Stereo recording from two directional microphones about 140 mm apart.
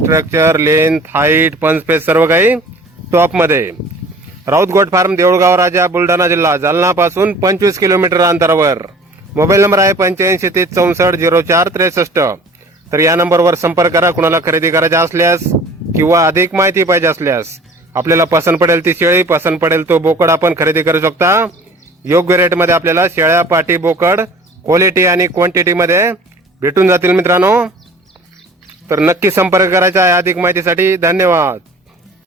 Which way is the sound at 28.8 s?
20° right (ahead or behind).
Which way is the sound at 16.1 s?
20° right (ahead or behind).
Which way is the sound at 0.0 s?
20° right (ahead or behind).